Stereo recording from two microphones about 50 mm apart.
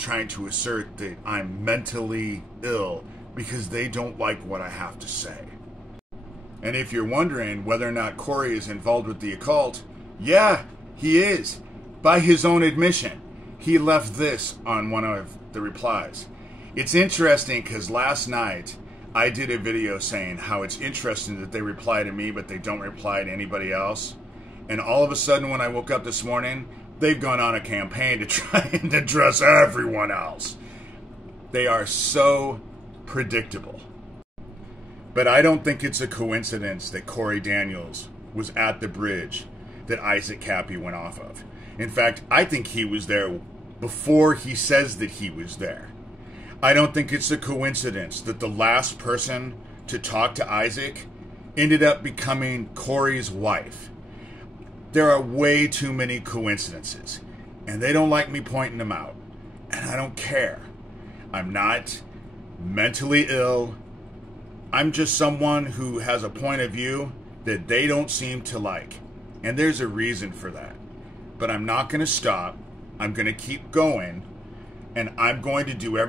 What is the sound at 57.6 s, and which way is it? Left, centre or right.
A man's voice, right.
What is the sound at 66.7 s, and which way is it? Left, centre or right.
Speech, right.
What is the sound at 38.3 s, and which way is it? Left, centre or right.
Speech, right.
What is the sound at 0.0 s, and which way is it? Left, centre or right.
Speech, right.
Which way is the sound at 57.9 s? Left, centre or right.
Right.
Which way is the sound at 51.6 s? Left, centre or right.
Right.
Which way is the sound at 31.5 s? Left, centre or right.
Right.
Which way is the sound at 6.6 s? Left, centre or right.
Right.